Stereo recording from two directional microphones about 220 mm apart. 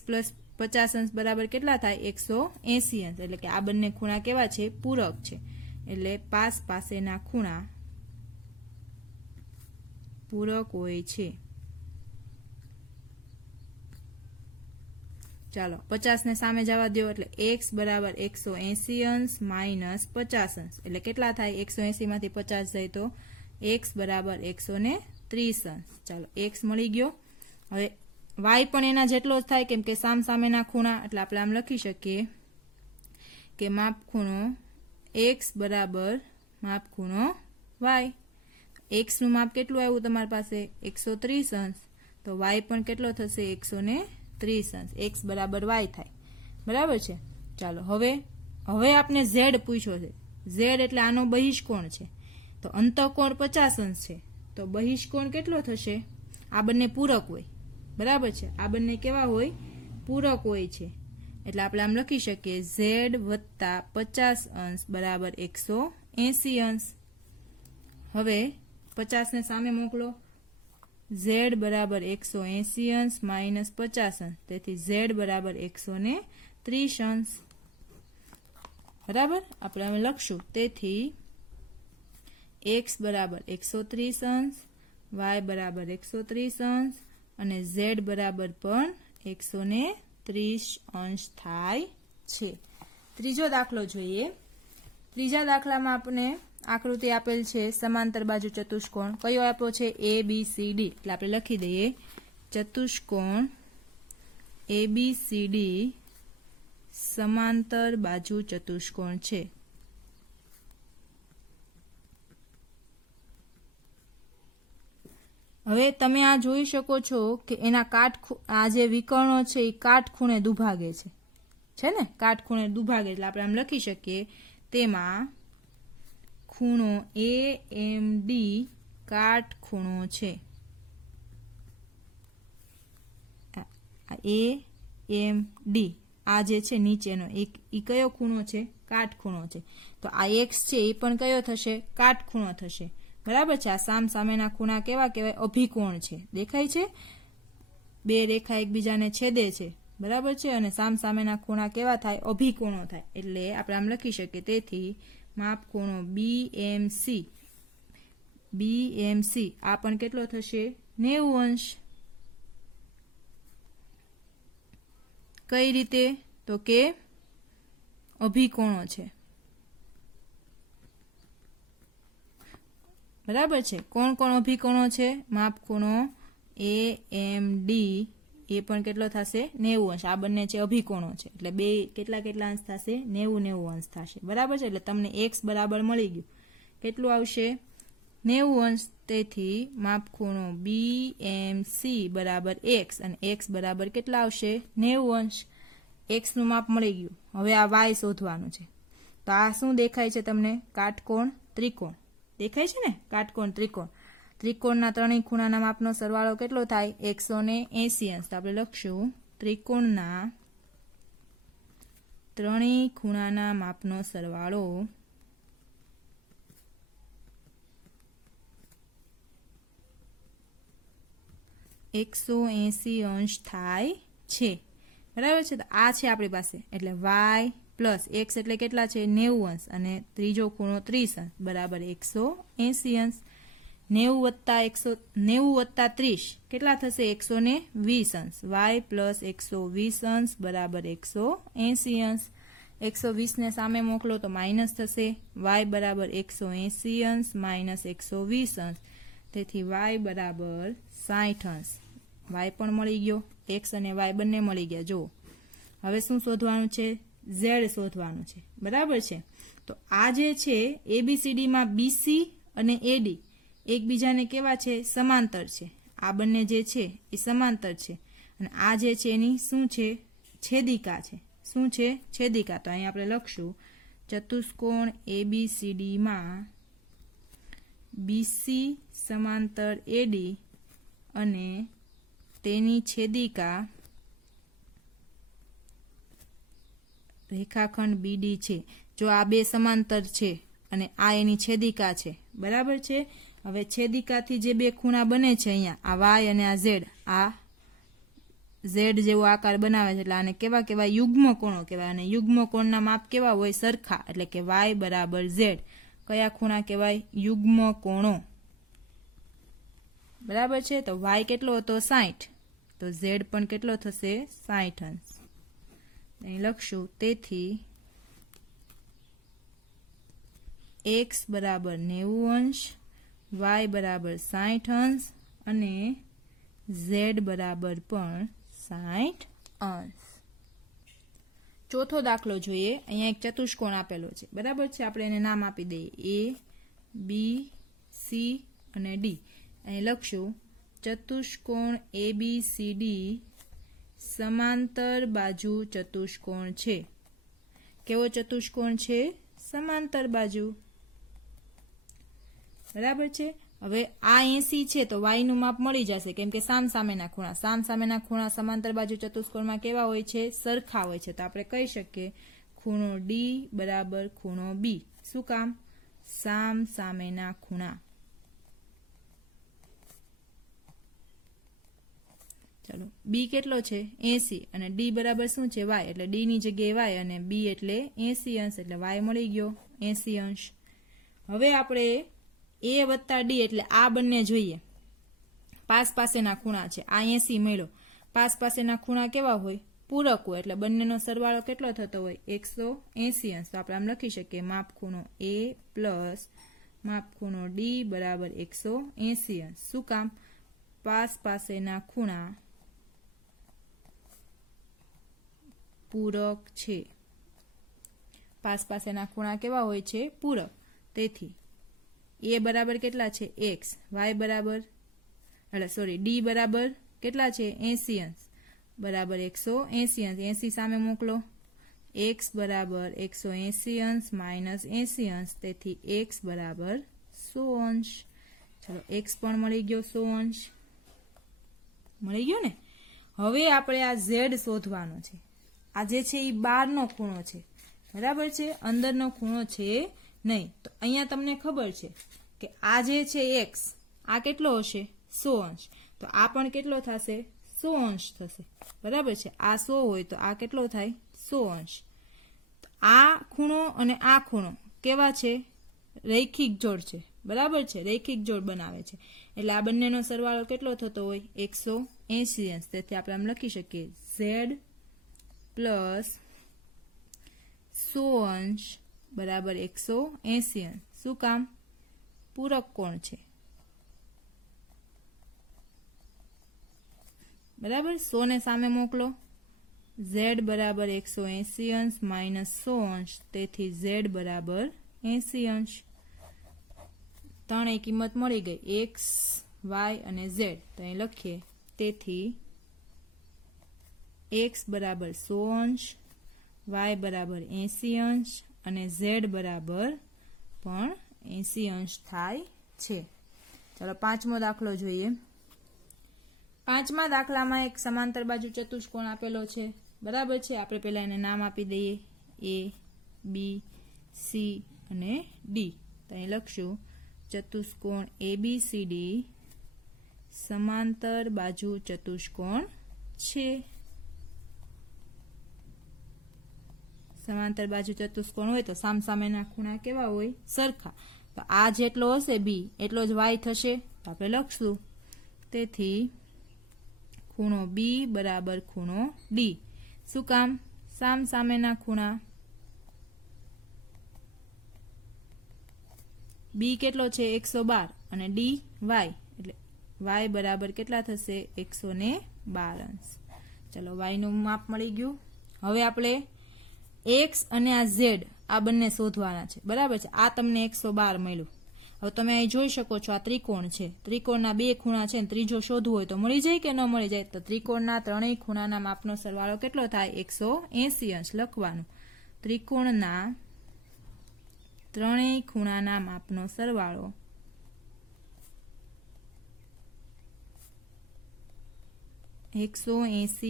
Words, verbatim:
Plus પચાસ અંશ બરાબર કેટલા થાય? એકસો એસી અંશ. એટલે કે આ બંને ખૂણા કેવા છે? પૂરક છે. એટલે પાસ પાસેના ખૂણા પૂરક હોય છે. ચાલો પચાસ ને સામે જવા દો એટલે x બરાબર એકસો એસી અંશ માઇનસ પચાસ અંશ. એટલે કેટલા થાય? એકસો એસી માંથી પચાસ જાય તો x બરાબર એકસો ને ત્રીસ અંશ. ચાલો x મળી ગયો. હવે y પણ એના જેટલો જ થાય કેમ કે સામ સામેના ખૂણા, એટલે આપણે આમ લખી શકીએ કે માપ ખૂણો x બરાબર માપ ખૂણો y. x નું માપ કેટલું આવ્યું તમારી પાસે? એકસો ત્રીસ અંશ. તો y પણ કેટલો થશે? એકસો ને ત્રીસ અંશ. x બરાબર y થાય. બરાબર છે. ચાલો હવે હવે આપણે z પૂછ્યો છે. z એટલે આનો બહિષ્કોણ છે. તો અંતઃકોણ પચાસ અંશ છે. તો બહિષ્કોણ કેટલો થશે? આ બંને પૂરક હોય. બરાબર છે. આ બંને કેવા હોય? પૂરક હોય છે. એટલે આપણે આમ લખી શકીએ z વત્તા પચાસ અંશ બરાબર એકસો એસી અંશ. હવે પચાસ ને સામે મોકલો. z બરાબર એકસો એસી અંશ માઇનસ પચાસ અંશ. તેથી z બરાબર એકસો ને ત્રીસ અંશ. બરાબર આપણે હવે લખશું. તેથી x બરાબર એકસો ત્રીસ અંશ, y બરાબર એકસો ત્રીસ અંશ અને z બરાબર પણ એકસો ને ત્રીસ અંશ થાય છે. ત્રીજો દાખલો જોઈએ. ત્રીજા દાખલામાં આપણે આકૃતિ આપેલ છે સમાંતર બાજુ ચતુષ્કોણ. કયો આપ્યો છે? એ બી સી ડી. એટલે આપણે લખી દઈએ ચતુષ્કોણ એ બી સી ડી સમાંતર બાજુ ચતુષ્કોણ છે. હવે તમે આ જોઈ શકો છો કે એના કાટ આ જે વિકર્ણો છે એ કાટખૂણે દુભાગે છે. છે ને? કાટખૂણે દુભાગે. એટલે આપણે આમ લખી શકીએ તેમાં ખૂણો એ એમ ડી કાટખૂણો છે. એ એમ ડી આ જે છે નીચેનો એક એ કયો ખૂણો છે? કાટખૂણો છે. તો આ એક્સ છે એ પણ કયો થશે? કાટખૂણો થશે. બરાબર છે. આ સામ સામેના ખૂણા કેવા કહેવાય? અભિકોણ છે. દેખાય છે? બે રેખા એકબીજાને છેદે છે. બરાબર છે. અને સામ સામેના ખૂણા કેવા થાય? અભિકોણો થાય. એટલે આપણે આમ લખી શકીએ તેથી માપ ખૂણો બી M C B M C આ પણ કેટલો થશે? નેવું અંશ. કઈ રીતે? તો કે અભિકોણો છે. બરાબર છે. કોણ કોણ અભિકોણો છે? માપ ખૂણો એ એમ ડી એ પણ કેટલો થશે? નેવું અંશ. આ બંને છે અભિકોણો છે. એટલે બે કેટલા કેટલા અંશ થશે? નેવું નેવું અંશ થશે. બરાબર છે. એટલે તમને x બરાબર મળી ગયું. કેટલું આવશે? નેવું અંશ. તેથી માપ ખૂણો બી એમ સી બરાબર x અને x બરાબર કેટલા આવશે? નેવું અંશ. x નું માપ મળી ગયું. હવે આ y શોધવાનું છે. તો આ શું દેખાય છે તમને? કાટકોણ ત્રિકોણ દેખાય છે ને? કાટકોણ ત્રિકોણ. ત્રિકોણના ત્રણેય ખૂણાના માપનો સરવાળો કેટલો થાય? એકસો ને એસી અંશ. તો આપણે લખશું ત્રિકોણના ત્રણેય ખૂણાના માપનો સરવાળો એકસો એસી અંશ થાય છે. બરાબર છે. તો આ છે આપણી પાસે. એટલે y પ્લસ x એટલે કેટલા છે? નેવું અંશ અને ત્રીજો ખૂણો ત્રીસ અંશ બરાબર એકસો એસી અંશ. નેવું વત્તા એકસો નેવું વત્તા ત્રીસ કેટલા થશે? એકસો ને વીસ અંશ. y પ્લસ એકસો વીસ અંશ બરાબર એકસો એસી અંશ. એકસો વીસ ને સામે મોકલો તો માઇનસ થશે. y બરાબર એકસો એસી અંશ માઇનસ એકસો વીસ અંશ. તેથી y બરાબર સાઠ અંશ. y પણ મળી ગયો. x અને y બંને મળી ગયા. જો હવે શું શોધવાનું છે? z શોધવાનું છે. બરાબર છે. તો આ જે છે એબીસીડી માં બીસી અને એડી એકબીજાને કેવા છે? સમાંતર છે. આ બંને જે છે એ સમાંતર છે અને આ જે છે એની શું છે? છેદિકા છે. શું છે? છેદિકા. તો અહીં આપણે લખશું ચતુષ્કોણ એબીસીડી માં બીસી સમાંતર એડી અને તેની છેદિકા રેખાખંડ બીડી છે. જો આ બે સમાંતર છે અને આ એની છેદિકા છે. બરાબર છે. હવે છેદિકાથી જે બે ખૂણા બને છે અહીંયા આ y અને આ z આ ઝેડ જેવો આકાર બનાવે છે એટલે આને કેવા કહેવાય? યુગ્મ કોણો કહેવાય. અને યુગ્મ કોણના માપ કેવા હોય? સરખા, એટલે કે વાય બરાબર ઝેડ. કયા ખૂણા કહેવાય? યુગ્મ કોણો. બરાબર છે. તો વાય કેટલો હતો? સાઠ. તો ઝેડ પણ કેટલો થશે? સાઠ અંશ. અહીં લખશું તેથી એક્સ બરાબર નેવું અંશ, વાય બરાબર સાઠ અંશ અને ઝેડ બરાબર પણ સાઠ અંશ. ચોથો દાખલો જોઈએ. અહીંયા એક ચતુષ્કોણ આપેલો છે. બરાબર છે. આપણે એને નામ આપી દઈએ એ, બી, સી અને ડી. અહીં લખશું ચતુષ્કોણ એ બી સી ડી સમાંતર બાજુ ચતુષ્કોણ છે. કેવો ચતુષ્કોણ છે? સમાંતર બાજુ. બરાબર છે. હવે આ એસી છે તો વાય નું માપ મળી જશે, કેમ કે સામ સામેના ખૂણા સામ સામેના ખૂણા સમાંતર બાજુ ચતુષ્કોણમાં કેવા હોય છે? સરખા હોય છે. તો આપણે કહી શકીએ ખૂણો ડી બરાબર ખૂણો બી. શું કામ? સામ સામેના ખૂણા. ચલો, બી કેટલો છે? એસી. અને ડી બરાબર શું છે? વાય. એટલે ડી ની જગ્યાએ વાય અને બી એટલે એસી અંશ, એટલે વાય મળી ગયો એસી અંશ. હવે આપણે એ વત્તા ડી એટલે આ બંને જોઈએ. પાસ પાસેના ખૂણા છે. આ એસી મળ્યો. પાસ પાસેના ખૂણા કેવા હોય? પૂરક હોય. એટલે બંનેનો સરવાળો કેટલો થતો હોય? એકસો એસી અંશ. તો આપણે આમ લખી શકીએ માપ ખૂણો એ પ્લસ માપ ખૂણો ડી બરાબર એકસો એસી અંશ. શું કામ? પાસ પાસેના ખૂણા પૂરક છે. પાસ પાસેના ખૂણા કેવા હોય છે? પૂરક. તેથી એ બરાબર કેટલા છે? એક્સ. વાય બરાબર એટલે સોરી ડી બરાબર કેટલા છે? એસી અંશ બરાબર એકસો એસી અંશ. એસી સામે મોકલો. એક્સ બરાબર એકસો એસી અંશ માઇનસ એસી અંશ. તેથી એક્સ બરાબર સો અંશ. ચલો, એક્સ પણ મળી ગયો સો અંશ. મળી ગયો ને. હવે આપણે આ ઝેડ શોધવાનો છે. આ જે છે એ બહારનો ખૂણો છે. બરાબર છે. અંદરનો ખૂણો છે નહીં. તો અહીંયા તમને ખબર છે કે આ જે છે એક્સ, આ કેટલો હશે? સો અંશ. તો આ પણ કેટલો થશે? સો અંશ થશે. બરાબર છે. આ સો હોય તો આ કેટલો થાય? સો અંશ. આ ખૂણો અને આ ખૂણો કેવા છે? રૈખિક જોડ છે. બરાબર છે. રૈખિક જોડ બનાવે છે. એટલે આ બંનેનો સરવાળો કેટલો થતો હોય? એકસો એસી અંશ. તેથી આપણે આમ લખી શકીએ ઝેડ પ્લસ સો અંશ બરાબર એકસો એસી અંશ. શું કામ? પૂરક કોણ છે. બરાબર. સો ને સામે મોકલો. ઝેડ બરાબર એકસો એસી અંશ માઇનસ સો અંશ. તેથી ઝેડ બરાબર એસી અંશ. ત્રણેય કિંમત મળી ગઈ, એક્સ, વાય અને ઝેડ. તો અહીં લખીએ તેથી એક્સ બરાબર સો અંશ, વાય બરાબર એસી અંશ અને ઝેડ બરાબર પણ એસી અંશ થાય છે. ચાલો પાંચમો દાખલો જોઈએ. પાંચમા દાખલામાં એક સમાંતર બાજુ ચતુષ્કોણ આપેલો છે. બરાબર છે. આપણે પહેલા એને નામ આપી દઈએ એ, બી, સી અને ડી. તો અહીં લખશું ચતુષ્કોણ એ બી સી ડી સમાંતર બાજુ ચતુષ્કોણ છે. સમાંતર બાજુ ચતુષ્કોણ હોય તો સામસામેના ખૂણા કેવા હોય? સરખા. તો આ જેટલો હશે બી એટલો જ વાય થશે. તો આપણે લખશું તેથી ખૂણો બી બરાબર ખૂણો ડી. શું કામ? સામ સામેના ખૂણા. બી કેટલો છે? એકસો બાર અને ડી વાય એટલે વાય બરાબર કેટલા થશે? એકસો ને બાર અંશ. ચલો વાય નું માપ મળી ગયું. હવે આપણે એક્સ અને આ ઝેડ આ બંને શોધવાના છે. બરાબર છે. આ તમને એકસો બાર મળ્યું. હવે તમે અહીં જોઈ શકો છો આ ત્રિકોણ છે. ત્રિકોણના બે ખૂણા છે. ત્રીજો શોધવું હોય તો મળી જાય કે ન મળી જાય? તો ત્રિકોણના ત્રણેય ખૂણાના માપનો સરવાળો કેટલો થાય? એકસો એસી અંશ લખવાનું. ત્રિકોણના ત્રણેય ખૂણાના માપનો સરવાળો એકસો એસી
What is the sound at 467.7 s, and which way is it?
Speech, 40° right (ahead or behind).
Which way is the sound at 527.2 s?
35° right (ahead or behind).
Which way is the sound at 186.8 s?
40° right (ahead or behind).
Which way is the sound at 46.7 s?
20° right (ahead or behind).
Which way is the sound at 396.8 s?
45° right (ahead or behind).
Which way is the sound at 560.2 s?
25° right (ahead or behind).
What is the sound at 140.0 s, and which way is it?
A woman's voice, 20° right (ahead or behind).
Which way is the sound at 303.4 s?
40° right (ahead or behind).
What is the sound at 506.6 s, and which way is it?
A woman's voice, 20° right (ahead or behind).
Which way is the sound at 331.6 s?
15° right (ahead or behind).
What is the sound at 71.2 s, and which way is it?
Speech, 35° right (ahead or behind).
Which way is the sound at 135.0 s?
30° right (ahead or behind).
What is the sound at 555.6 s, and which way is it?
Speech, 25° right (ahead or behind).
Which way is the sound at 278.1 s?
40° right (ahead or behind).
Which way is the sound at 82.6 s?
35° right (ahead or behind).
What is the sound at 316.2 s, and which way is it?
Speech, 40° right (ahead or behind).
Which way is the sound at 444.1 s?
25° right (ahead or behind).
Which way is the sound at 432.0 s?
30° right (ahead or behind).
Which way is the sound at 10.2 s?
40° right (ahead or behind).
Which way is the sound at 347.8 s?
40° right (ahead or behind).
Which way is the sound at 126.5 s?
40° right (ahead or behind).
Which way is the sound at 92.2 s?
15° right (ahead or behind).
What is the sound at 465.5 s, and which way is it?
A woman's voice, 40° right (ahead or behind).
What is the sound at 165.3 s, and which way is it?
Speech, 40° right (ahead or behind).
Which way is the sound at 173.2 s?
35° right (ahead or behind).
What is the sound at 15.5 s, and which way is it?
Speech, 40° right (ahead or behind).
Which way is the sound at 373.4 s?
35° right (ahead or behind).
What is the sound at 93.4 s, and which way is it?
A woman's voice, 15° right (ahead or behind).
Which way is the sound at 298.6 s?
40° right (ahead or behind).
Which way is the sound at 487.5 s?
30° right (ahead or behind).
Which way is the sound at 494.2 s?
35° right (ahead or behind).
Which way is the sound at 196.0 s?
20° right (ahead or behind).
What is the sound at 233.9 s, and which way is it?
A woman's voice, 30° right (ahead or behind).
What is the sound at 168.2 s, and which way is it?
Speech, 40° right (ahead or behind).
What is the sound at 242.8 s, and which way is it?
A woman's voice, 15° right (ahead or behind).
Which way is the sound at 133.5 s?
30° right (ahead or behind).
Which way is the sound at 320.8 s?
35° right (ahead or behind).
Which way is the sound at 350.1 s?
40° right (ahead or behind).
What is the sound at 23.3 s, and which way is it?
A woman's voice, 40° right (ahead or behind).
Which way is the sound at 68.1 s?
35° right (ahead or behind).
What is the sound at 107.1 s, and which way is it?
Speech, 40° right (ahead or behind).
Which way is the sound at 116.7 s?
20° right (ahead or behind).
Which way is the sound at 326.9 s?
35° right (ahead or behind).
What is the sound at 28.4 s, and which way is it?
A woman's voice, 35° right (ahead or behind).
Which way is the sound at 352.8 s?
40° right (ahead or behind).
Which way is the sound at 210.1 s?
40° right (ahead or behind).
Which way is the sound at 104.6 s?
40° right (ahead or behind).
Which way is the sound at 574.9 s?
40° right (ahead or behind).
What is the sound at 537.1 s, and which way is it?
Speech, 40° right (ahead or behind).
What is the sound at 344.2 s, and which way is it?
Speech, 40° right (ahead or behind).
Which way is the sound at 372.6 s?
40° right (ahead or behind).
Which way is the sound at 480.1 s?
35° right (ahead or behind).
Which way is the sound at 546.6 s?
35° right (ahead or behind).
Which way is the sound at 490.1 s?
20° right (ahead or behind).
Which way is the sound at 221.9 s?
40° right (ahead or behind).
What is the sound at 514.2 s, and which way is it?
A woman's voice, 35° right (ahead or behind).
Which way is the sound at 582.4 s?
40° right (ahead or behind).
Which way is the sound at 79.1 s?
30° right (ahead or behind).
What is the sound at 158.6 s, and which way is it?
Speech, 35° right (ahead or behind).